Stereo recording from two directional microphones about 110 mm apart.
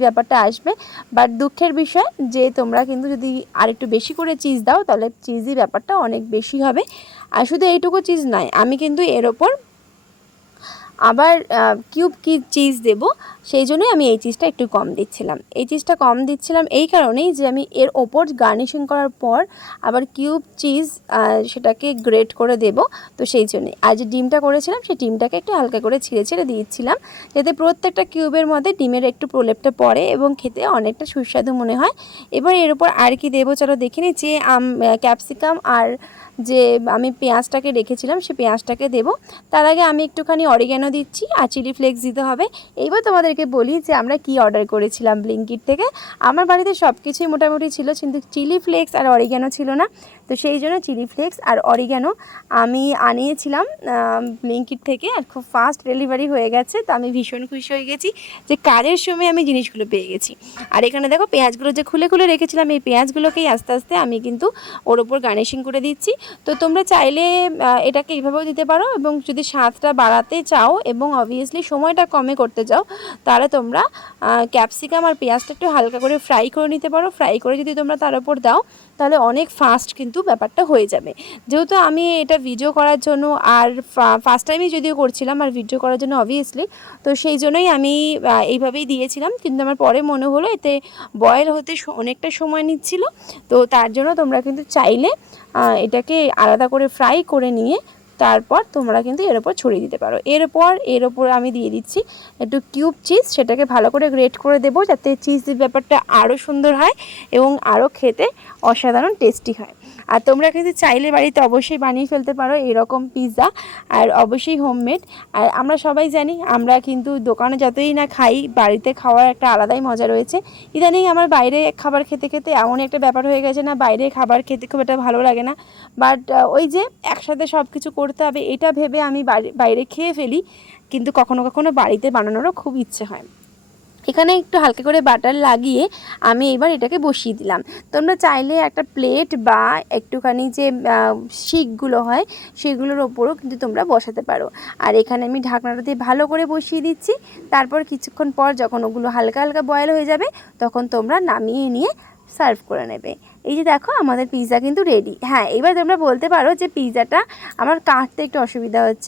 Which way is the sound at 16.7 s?
60° left (ahead or behind).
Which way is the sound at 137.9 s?
25° left (ahead or behind).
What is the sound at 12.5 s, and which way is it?
A woman's voice, 65° left (ahead or behind).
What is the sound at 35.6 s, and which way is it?
A woman's voice, 35° left (ahead or behind).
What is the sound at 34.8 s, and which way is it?
Speech, 50° left (ahead or behind).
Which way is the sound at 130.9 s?
90° left.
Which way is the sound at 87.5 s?
80° left.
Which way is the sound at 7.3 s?
40° left (ahead or behind).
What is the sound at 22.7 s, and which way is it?
A woman's voice, 35° left (ahead or behind).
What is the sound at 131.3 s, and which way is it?
Speech, 70° left (ahead or behind).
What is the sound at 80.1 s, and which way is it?
Speech, 40° left (ahead or behind).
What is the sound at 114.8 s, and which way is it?
Speech, 45° left (ahead or behind).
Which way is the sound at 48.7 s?
55° left (ahead or behind).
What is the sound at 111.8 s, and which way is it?
Speech, 40° left (ahead or behind).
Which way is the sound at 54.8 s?
55° left (ahead or behind).